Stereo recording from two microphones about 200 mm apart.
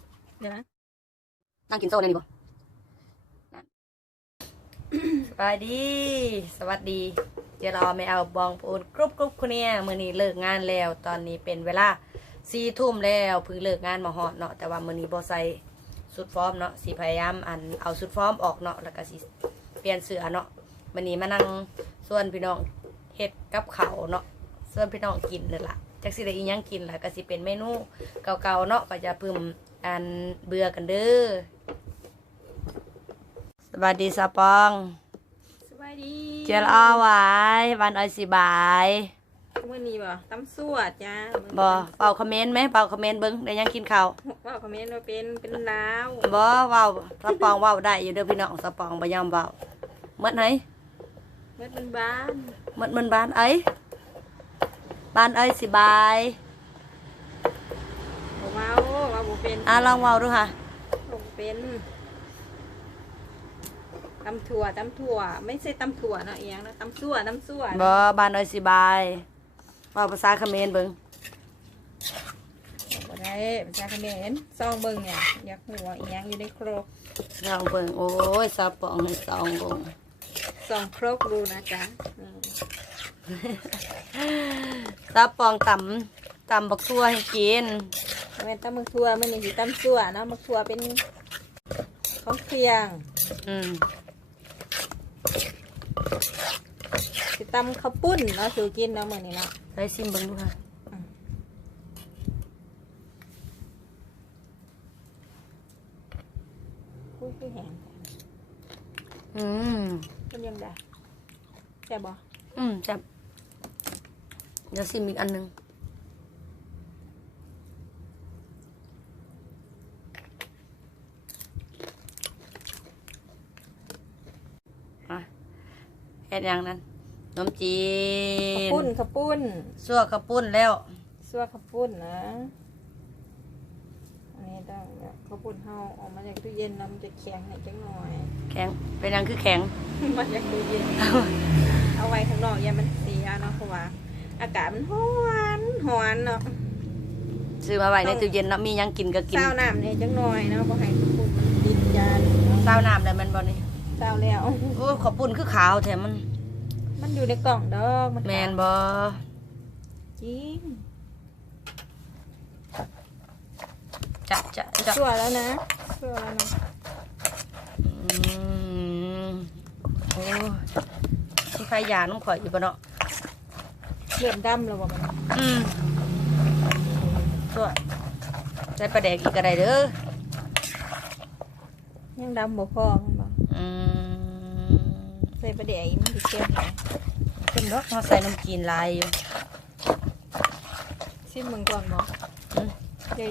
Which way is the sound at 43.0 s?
5° right (ahead or behind).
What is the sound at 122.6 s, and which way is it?
Biting, 10° left (ahead or behind).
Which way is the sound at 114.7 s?
15° left (ahead or behind).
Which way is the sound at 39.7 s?
5° left (ahead or behind).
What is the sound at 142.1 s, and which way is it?
A woman's voice, 5° left (ahead or behind).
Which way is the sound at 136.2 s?
15° left (ahead or behind).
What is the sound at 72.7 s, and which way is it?
Speech, centre (ahead or behind).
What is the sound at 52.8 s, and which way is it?
Speech, 10° right (ahead or behind).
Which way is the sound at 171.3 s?
5° left (ahead or behind).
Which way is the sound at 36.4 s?
5° right (ahead or behind).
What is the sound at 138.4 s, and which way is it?
A woman's voice, 5° left (ahead or behind).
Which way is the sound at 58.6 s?
Centre (ahead or behind).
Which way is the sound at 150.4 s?
Centre (ahead or behind).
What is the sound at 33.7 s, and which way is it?
A woman's voice, centre (ahead or behind).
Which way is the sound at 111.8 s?
10° left (ahead or behind).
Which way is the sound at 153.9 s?
10° left (ahead or behind).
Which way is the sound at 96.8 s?
15° left (ahead or behind).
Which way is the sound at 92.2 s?
10° left (ahead or behind).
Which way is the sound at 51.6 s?
5° left (ahead or behind).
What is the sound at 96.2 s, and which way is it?
Stir, centre (ahead or behind).